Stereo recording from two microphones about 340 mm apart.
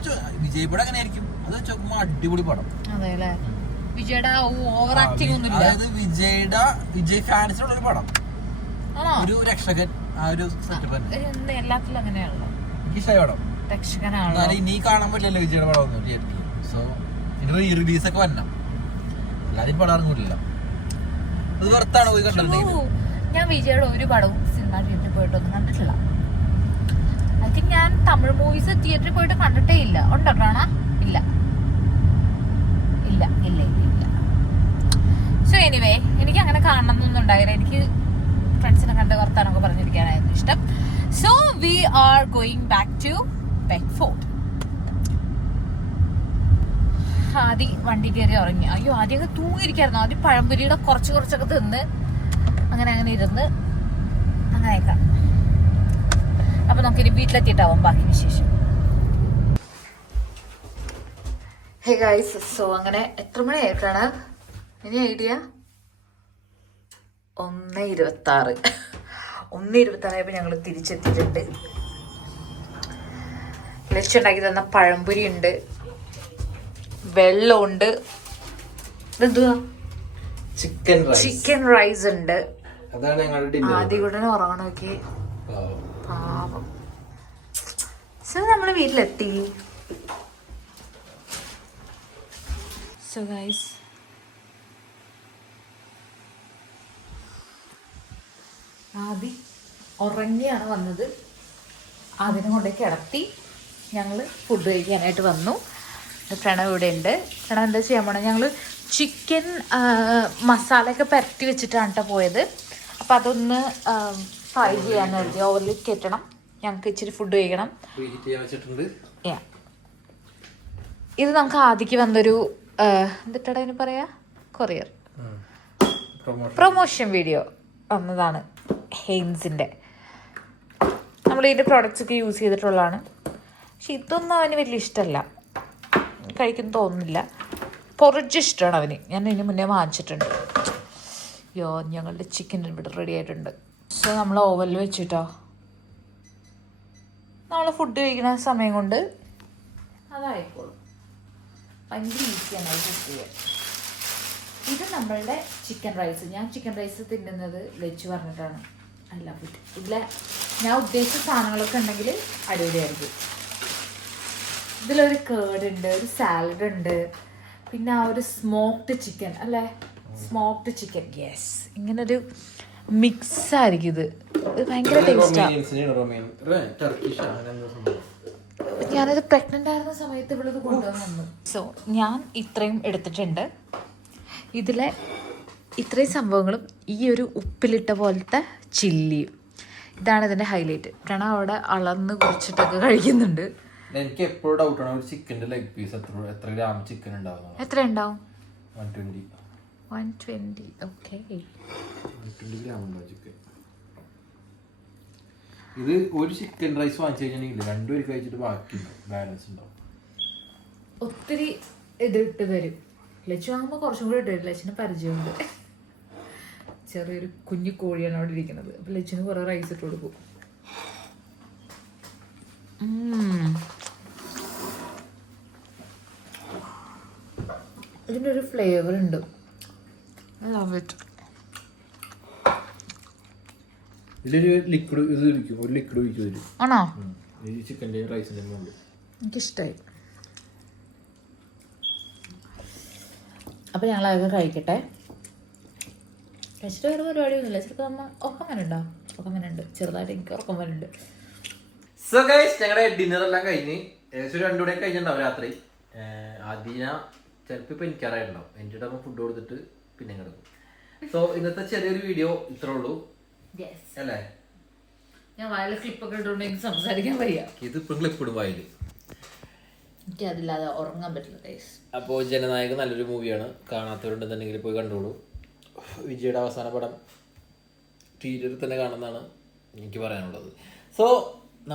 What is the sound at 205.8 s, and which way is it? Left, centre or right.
A woman's voice, centre.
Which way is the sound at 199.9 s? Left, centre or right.
Centre.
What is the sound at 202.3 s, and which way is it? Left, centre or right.
Speech, centre.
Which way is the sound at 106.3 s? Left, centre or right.
Centre.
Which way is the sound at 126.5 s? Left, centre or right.
Centre.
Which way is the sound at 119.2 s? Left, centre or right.
Centre.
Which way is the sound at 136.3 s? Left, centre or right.
Centre.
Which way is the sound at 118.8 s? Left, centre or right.
Left.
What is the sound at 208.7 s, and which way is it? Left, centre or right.
A woman's voice, centre.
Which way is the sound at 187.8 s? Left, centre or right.
Centre.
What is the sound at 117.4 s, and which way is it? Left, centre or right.
Speech, centre.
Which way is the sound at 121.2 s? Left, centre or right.
Centre.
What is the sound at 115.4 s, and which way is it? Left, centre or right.
Speech, centre.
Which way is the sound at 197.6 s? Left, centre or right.
Centre.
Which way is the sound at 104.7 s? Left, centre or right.
Centre.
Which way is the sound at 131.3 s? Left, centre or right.
Centre.